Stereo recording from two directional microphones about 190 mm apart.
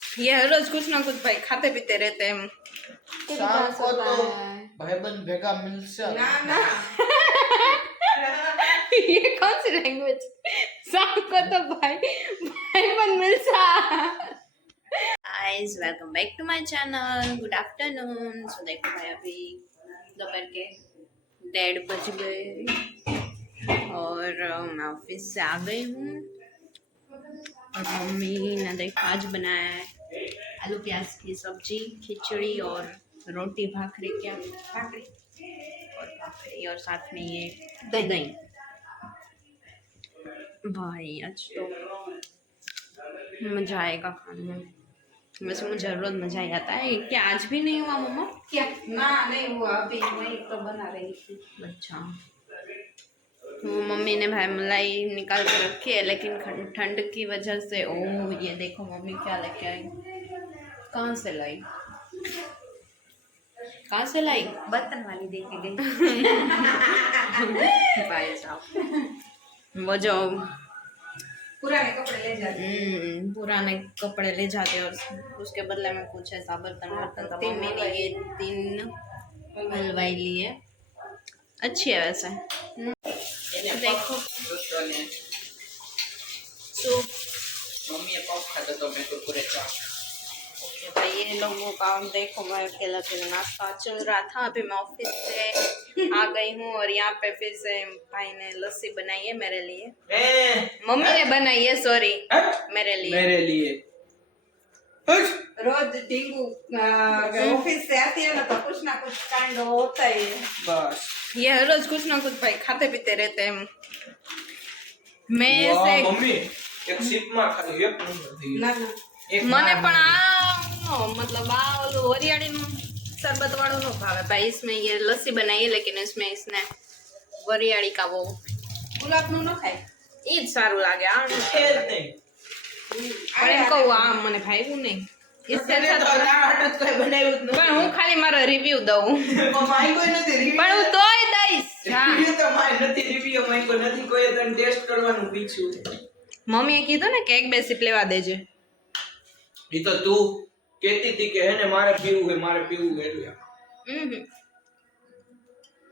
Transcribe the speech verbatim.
ये रोज कुछ ना कुछ भाई खाते पीते रहते हैं शाम को तो भाई बन भेगा मिलसे ना ना ये कौन सी लैंग्वेज शाम को तो भाई भाई बन मिलसा guys welcome back to my channel good afternoon सो देखो भाई अभी दोपहर के डेढ़ बज गए और मैं ऑफिस से आ गई हूँ और मम्मी ने देखो आज बनाया है आलू प्याज की सब्जी खिचड़ी और रोटी भाखरी क्या भाखरी और भाखरी और साथ में ये दही भाई आज तो मज़ा आएगा खाने में। वैसे मुझे रोज मज़ा ही आता है क्या आज भी नहीं हुआ मम्मा क्या ना नहीं हुआ अभी वही तो बना रही थी। अच्छा वो मम्मी ने भाई मलाई निकाल के रखी है लेकिन ठंड की वजह से ओ ये देखो मम्मी क्या लेके आई कहाँ से लाई कहाँ से लाई बर्तन वाली देखे गई भाई साहब वो जो पुराने कपड़े ले जाते पुराने कपड़े ले जाते और उसके बदले में कुछ ऐसा बर्तन बर्तन तो मम्मी ने ये तीन हलवाई लिए अच्छी है वैसे देखो तो मम्मी पाव खाता तो मैं कुरकुरे चाट ओके भाई ये लोगों का देखो मैं अकेला अकेला नाश्ता चल रहा था अभी मैं ऑफिस से आ गई हूँ और यहाँ पे फिर से भाई ने लस्सी बनाई है मेरे लिए मम्मी ने बनाई है सॉरी मेरे लिए मेरे लिए रोज टिंगू ऑफिस से आती है ना तो कुछ ना कुछ कांड होता ही है बस ये रोज कुछ ना कुछ भाई खाते पीते रहते हैं। मैं से मम्मी एक सिप में खाती है ना ना મને પણ આ मतलब आ हरियाणी शरबत वालों नो भावे भाई इसमें ये लस्सी बनाई है लेकिन इसमें इसने वरियाड़ी का वो गुलाब नो न खाए ई सारू लागे आ खेल नहीं अरे को आ मने भाईऊ नहीं इससे अच्छा तो हटत कोई बनाવ્યું જ પણ હું ખાલી મારો રિવ્યુ દઉં માઈ કોઈ નથી રિવ્યુ પણ હું તોય દઈશ રિવ્યુ તો માઈ નથી રિવ્યુ માઈ કોઈ નથી કોઈ તને ટેસ્ટ કરવાનું પૂછ્યું મમ્મીએ કીધું ને કે એક બે સિપ લેવા દેજે ये तो तू कहती थी कि है ने मारे पीऊ है मारे पीऊ है એટલે હમ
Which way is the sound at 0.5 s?
30° right (ahead or behind).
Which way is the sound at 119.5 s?
Centre (ahead or behind).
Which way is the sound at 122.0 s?
5° right (ahead or behind).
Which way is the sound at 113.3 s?
5° left (ahead or behind).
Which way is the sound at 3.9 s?
15° right (ahead or behind).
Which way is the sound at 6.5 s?
10° right (ahead or behind).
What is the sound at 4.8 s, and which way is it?
Speech, 20° left (ahead or behind).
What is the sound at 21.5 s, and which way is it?
A woman's voice, centre (ahead or behind).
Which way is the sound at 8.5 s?
5° right (ahead or behind).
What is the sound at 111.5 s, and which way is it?
A woman's voice, 30° right (ahead or behind).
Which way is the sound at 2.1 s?
5° left (ahead or behind).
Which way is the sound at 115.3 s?
5° left (ahead or behind).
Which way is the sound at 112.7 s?
15° right (ahead or behind).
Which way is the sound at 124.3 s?
5° left (ahead or behind).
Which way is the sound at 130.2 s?
15° left (ahead or behind).